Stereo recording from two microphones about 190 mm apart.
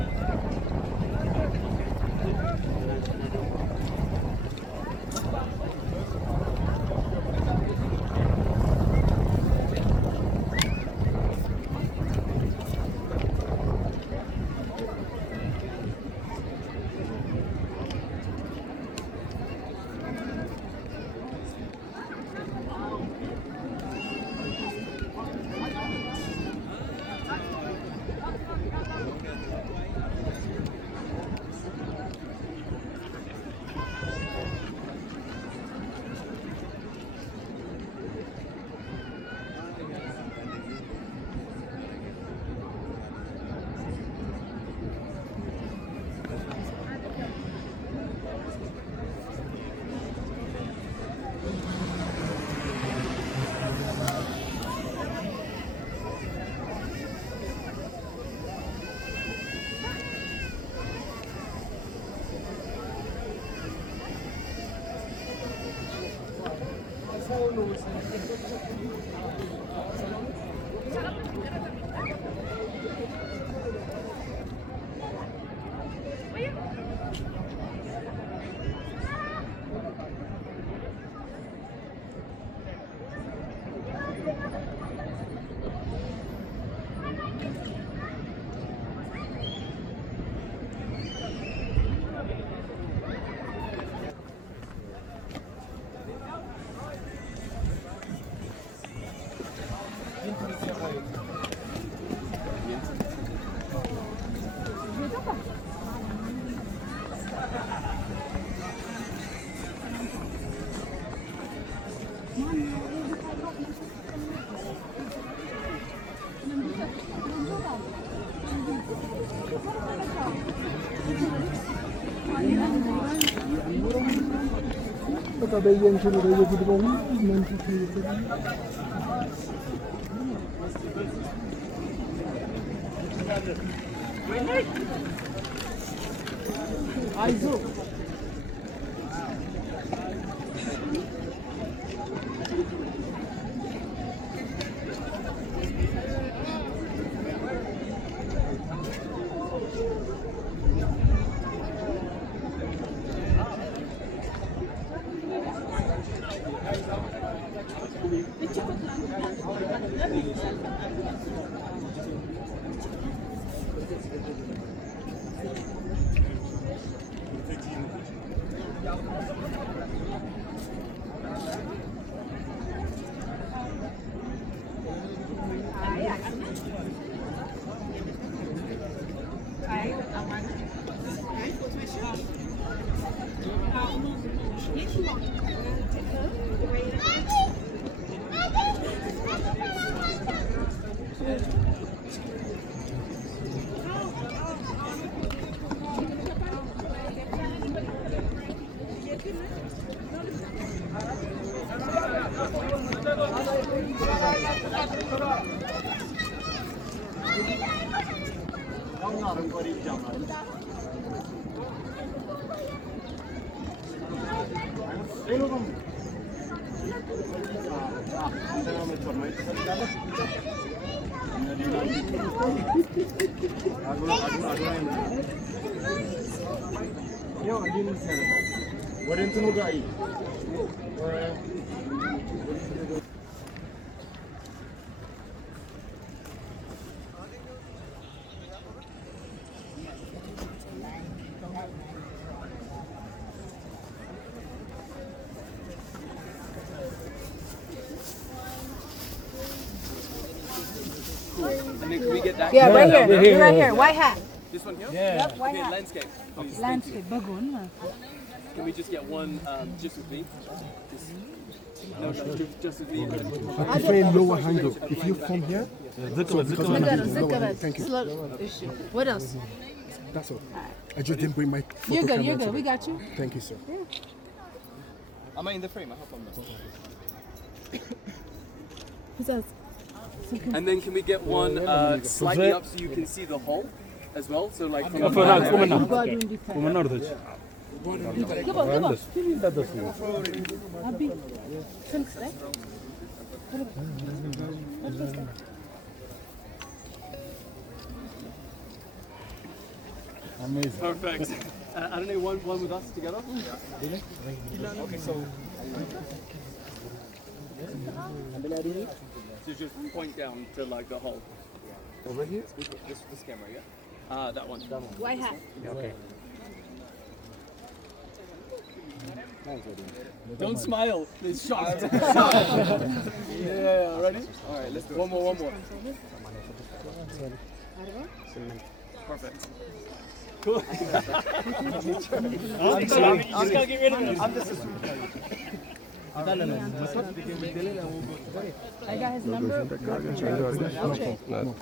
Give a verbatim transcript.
በየእንትኑ በየጉድጓዱ መንፈስ ይይዛል። አይዞ ወደ እንትኑ ጋር አይ Yeah, right here. You're right here. White hat. This one here? Yeah. Yep, white okay, hat. Landscape. Please. Landscape. Bagun. Can we just get one um, just with me? Just, no, no, just with me. I prefer lower angle. If you come here, so thank you. What else? That's all. I just didn't bring my photo You're good, you're good. We got you. Thank you, sir. Yeah. Am I in the frame? I hope I'm not. Who's else? And then can we get one uh, slightly up so you can see the hole as well? So like from the back. Amazing. Perfect. Uh, I don't know, one, one with us together? Yeah. Okay, so... So just point down to like the hole. Over here? This, this camera, yeah? Ah, uh, that one. That one. White hat. Okay. Don't smile. It's shocked. Yeah, ready? All right, let's do it. One more, one more. Perfect. Cool. I'm just gonna get rid of it. I'm just a I got his number. Okay.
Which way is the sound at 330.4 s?
20° left (ahead or behind).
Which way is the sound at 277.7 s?
55° right (ahead or behind).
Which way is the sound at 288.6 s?
30° right (ahead or behind).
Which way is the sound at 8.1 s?
Centre (ahead or behind).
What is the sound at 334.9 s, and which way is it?
A man's voice, 55° left (ahead or behind).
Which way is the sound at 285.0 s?
15° right (ahead or behind).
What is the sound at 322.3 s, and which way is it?
Speech, 25° right (ahead or behind).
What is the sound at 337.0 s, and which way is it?
Speech, 60° left (ahead or behind).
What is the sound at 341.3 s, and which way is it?
Speech, 5° left (ahead or behind).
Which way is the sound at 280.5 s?
15° left (ahead or behind).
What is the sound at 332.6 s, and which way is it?
A man's voice, 45° left (ahead or behind).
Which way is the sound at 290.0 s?
15° right (ahead or behind).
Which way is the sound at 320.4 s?
25° left (ahead or behind).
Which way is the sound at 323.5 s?
20° left (ahead or behind).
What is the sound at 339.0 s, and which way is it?
Speech, 15° right (ahead or behind).